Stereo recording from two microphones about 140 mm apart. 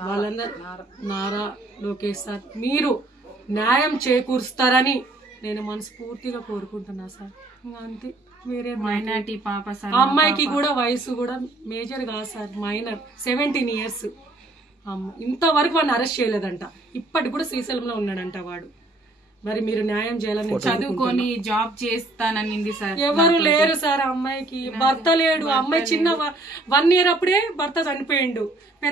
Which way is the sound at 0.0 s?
25° left (ahead or behind).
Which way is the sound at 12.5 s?
25° left (ahead or behind).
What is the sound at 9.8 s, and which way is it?
A woman's voice, 25° left (ahead or behind).